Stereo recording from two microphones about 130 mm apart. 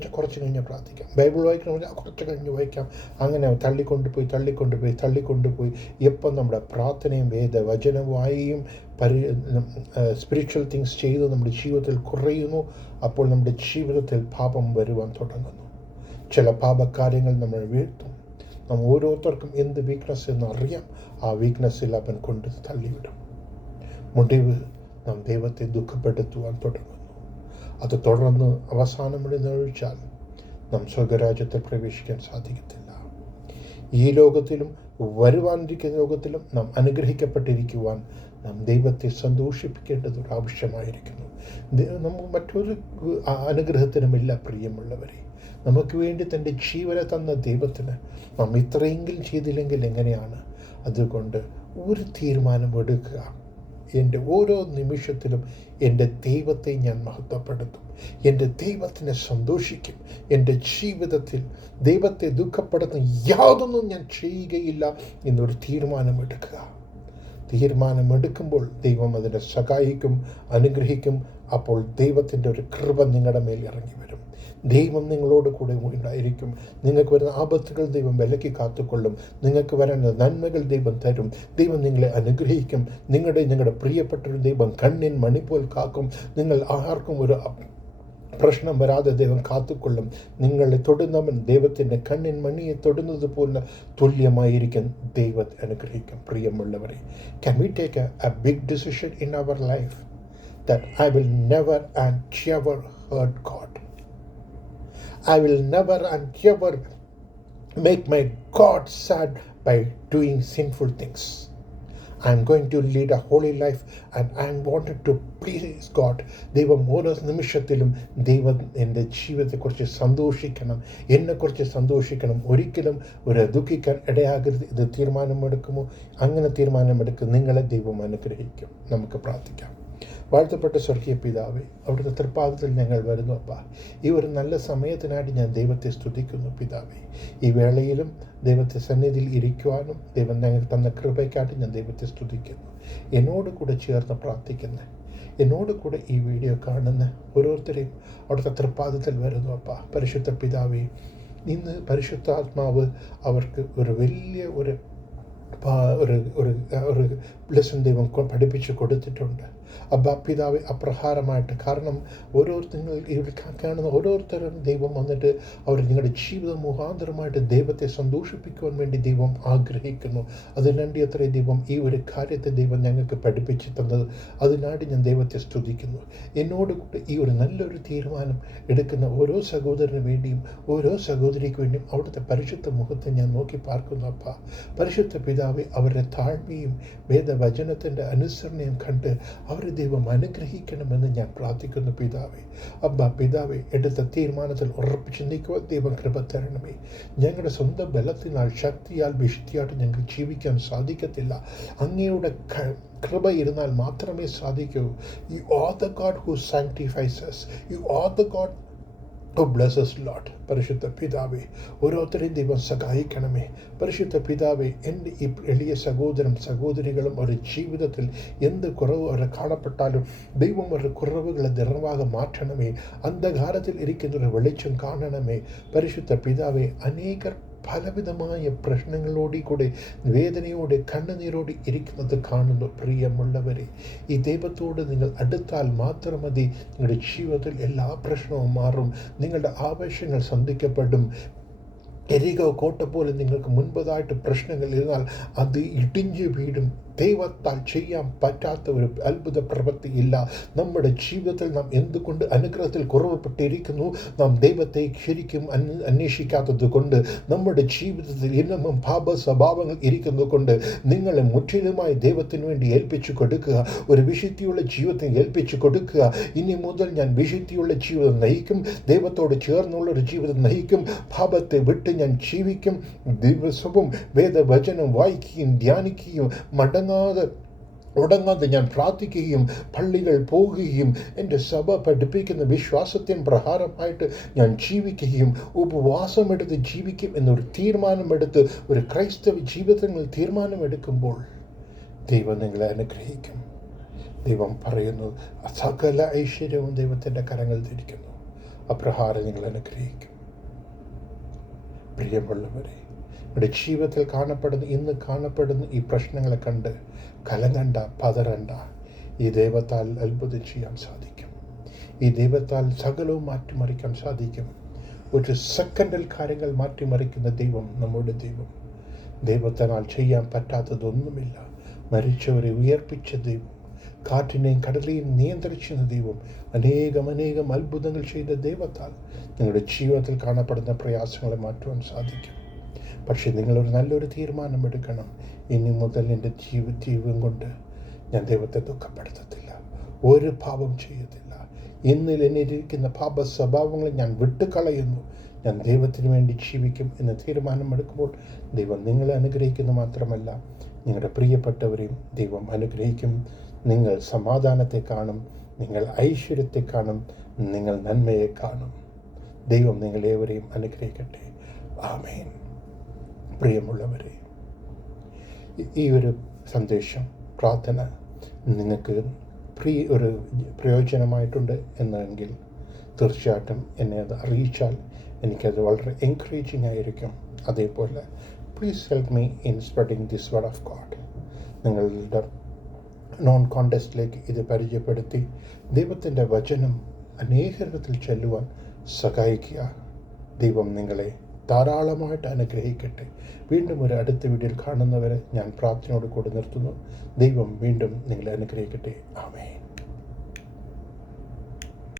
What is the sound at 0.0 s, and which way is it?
A man's voice, 30° left (ahead or behind).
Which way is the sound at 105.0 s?
30° left (ahead or behind).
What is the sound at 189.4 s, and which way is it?
Speech, 25° left (ahead or behind).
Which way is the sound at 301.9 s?
30° left (ahead or behind).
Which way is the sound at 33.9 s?
35° left (ahead or behind).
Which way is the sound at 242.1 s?
30° left (ahead or behind).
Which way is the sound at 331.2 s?
30° left (ahead or behind).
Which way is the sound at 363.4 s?
30° left (ahead or behind).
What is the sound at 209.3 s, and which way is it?
Speech, 30° left (ahead or behind).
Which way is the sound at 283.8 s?
30° left (ahead or behind).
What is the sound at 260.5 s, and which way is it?
Speech, 30° left (ahead or behind).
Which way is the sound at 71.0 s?
35° left (ahead or behind).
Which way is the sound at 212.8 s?
30° left (ahead or behind).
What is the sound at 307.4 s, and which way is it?
A man's voice, 30° left (ahead or behind).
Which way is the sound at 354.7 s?
30° left (ahead or behind).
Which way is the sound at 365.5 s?
30° left (ahead or behind).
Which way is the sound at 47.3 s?
30° left (ahead or behind).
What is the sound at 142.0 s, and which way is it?
A man's voice, 30° left (ahead or behind).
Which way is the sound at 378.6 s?
30° left (ahead or behind).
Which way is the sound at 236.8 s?
25° left (ahead or behind).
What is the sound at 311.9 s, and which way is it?
A man's voice, 30° left (ahead or behind).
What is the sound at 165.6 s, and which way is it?
A man's voice, 25° left (ahead or behind).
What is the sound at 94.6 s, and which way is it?
A man's voice, 30° left (ahead or behind).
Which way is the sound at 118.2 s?
25° left (ahead or behind).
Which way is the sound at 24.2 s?
30° left (ahead or behind).